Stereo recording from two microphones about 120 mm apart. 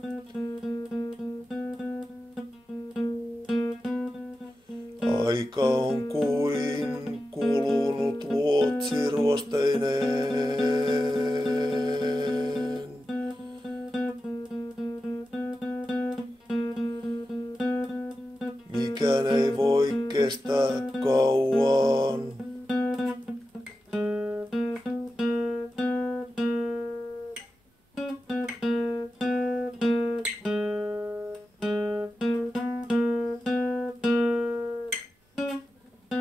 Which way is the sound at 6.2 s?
25° right (ahead or behind).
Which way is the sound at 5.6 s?
45° right (ahead or behind).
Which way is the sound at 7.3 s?
Centre (ahead or behind).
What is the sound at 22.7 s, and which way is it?
Guitar, centre (ahead or behind).